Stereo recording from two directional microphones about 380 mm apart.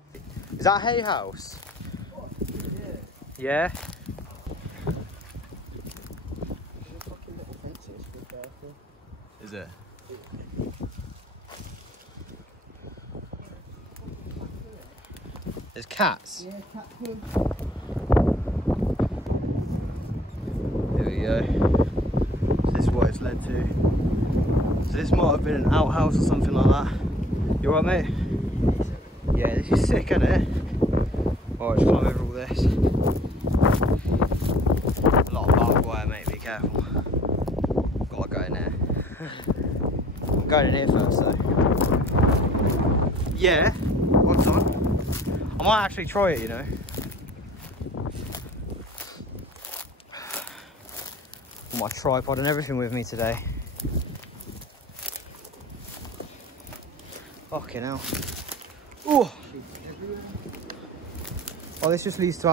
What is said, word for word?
Is that a hay house? Oh, yeah. Yeah? Fucking little fences, be careful. Is it? There's cats? Yeah, cat poo. There we go. So this is what it's led to. So this might have been an outhouse or something like that. You alright, mate? Yeah, this is sick, isn't it? Alright, just climb over all this. A lot of barbed wire, mate, be careful. Gotta go in there. I'm going in here first, though. Yeah, one time. I might actually try it, you know. Got my tripod and everything with me today. Fucking hell. Ooh. Oh, this just leads to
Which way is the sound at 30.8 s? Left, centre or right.
Centre.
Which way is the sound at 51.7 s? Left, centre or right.
Centre.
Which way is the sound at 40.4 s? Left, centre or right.
Centre.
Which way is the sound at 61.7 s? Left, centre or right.
Centre.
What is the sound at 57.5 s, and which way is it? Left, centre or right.
Speech, centre.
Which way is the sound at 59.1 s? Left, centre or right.
Centre.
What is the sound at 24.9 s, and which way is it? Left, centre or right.
Speech, centre.